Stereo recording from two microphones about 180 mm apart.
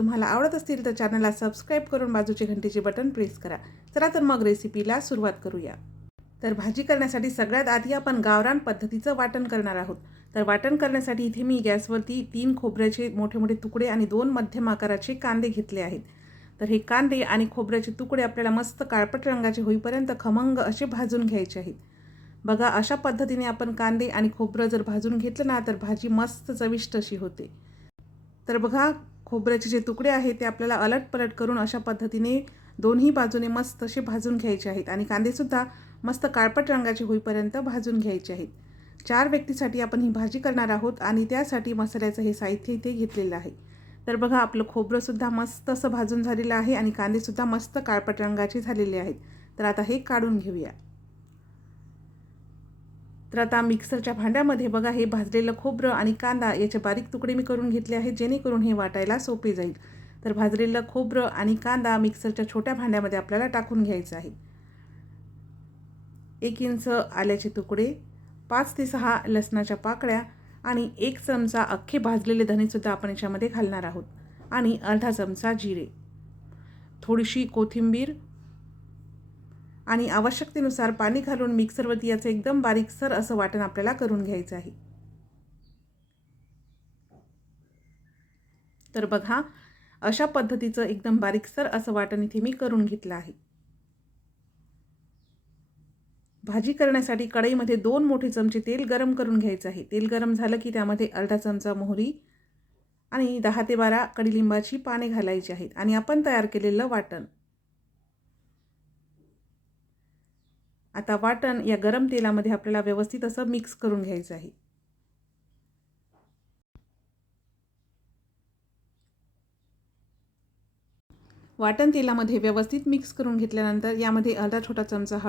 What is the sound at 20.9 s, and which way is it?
A woman's voice, 20° left (ahead or behind).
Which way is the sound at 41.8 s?
20° left (ahead or behind).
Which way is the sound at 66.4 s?
10° left (ahead or behind).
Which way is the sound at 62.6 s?
15° left (ahead or behind).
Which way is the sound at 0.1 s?
20° left (ahead or behind).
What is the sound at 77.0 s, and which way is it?
Speech, centre (ahead or behind).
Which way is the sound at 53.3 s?
10° left (ahead or behind).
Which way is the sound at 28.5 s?
15° left (ahead or behind).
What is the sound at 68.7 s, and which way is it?
A woman's voice, 5° left (ahead or behind).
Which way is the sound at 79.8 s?
15° left (ahead or behind).